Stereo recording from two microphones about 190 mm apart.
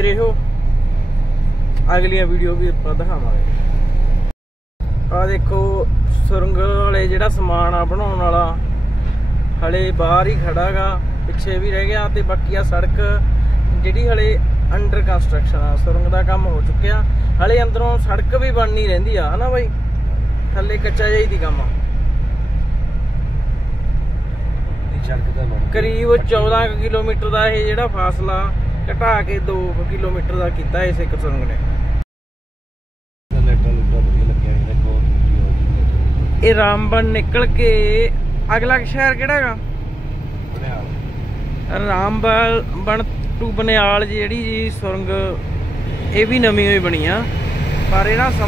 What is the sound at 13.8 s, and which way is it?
Speech, 60° left (ahead or behind).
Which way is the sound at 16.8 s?
20° left (ahead or behind).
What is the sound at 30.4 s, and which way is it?
Speech, 5° left (ahead or behind).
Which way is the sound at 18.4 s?
65° left (ahead or behind).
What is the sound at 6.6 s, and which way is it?
Speech, 20° left (ahead or behind).